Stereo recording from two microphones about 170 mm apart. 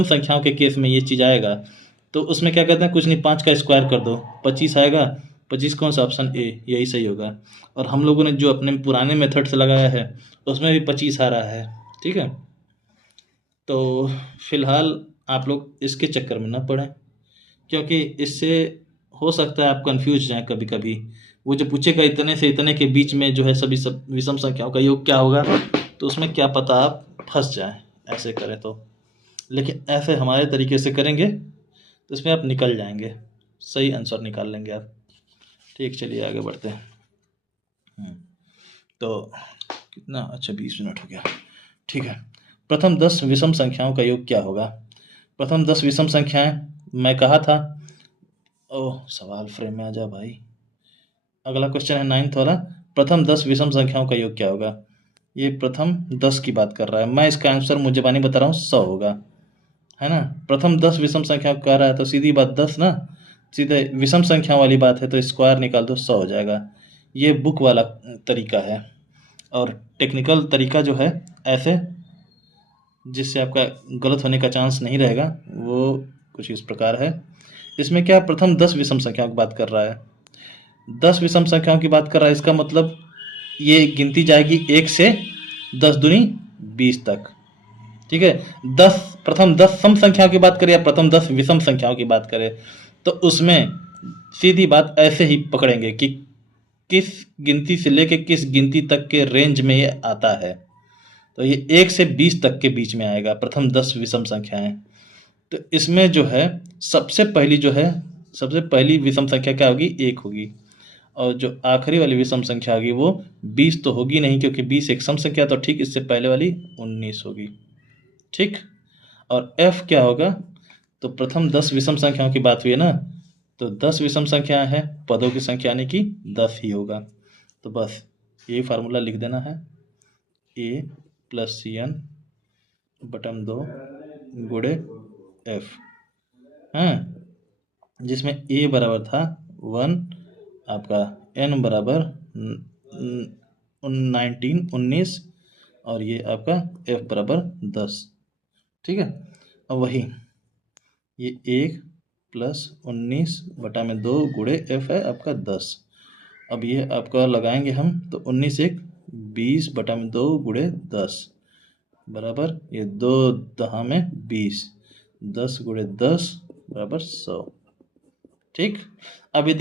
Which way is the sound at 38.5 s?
45° right (ahead or behind).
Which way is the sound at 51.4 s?
50° right (ahead or behind).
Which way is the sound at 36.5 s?
45° right (ahead or behind).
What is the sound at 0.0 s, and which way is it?
A man's voice, 45° right (ahead or behind).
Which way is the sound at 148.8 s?
55° right (ahead or behind).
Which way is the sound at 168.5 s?
50° right (ahead or behind).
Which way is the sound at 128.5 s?
55° right (ahead or behind).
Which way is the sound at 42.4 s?
55° right (ahead or behind).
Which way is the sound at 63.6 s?
55° right (ahead or behind).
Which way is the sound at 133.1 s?
55° right (ahead or behind).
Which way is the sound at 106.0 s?
50° right (ahead or behind).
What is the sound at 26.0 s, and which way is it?
Speech, 35° right (ahead or behind).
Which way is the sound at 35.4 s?
50° right (ahead or behind).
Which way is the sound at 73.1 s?
55° right (ahead or behind).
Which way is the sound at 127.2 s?
50° right (ahead or behind).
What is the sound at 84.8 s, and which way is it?
Speech, 50° right (ahead or behind).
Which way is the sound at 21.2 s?
40° right (ahead or behind).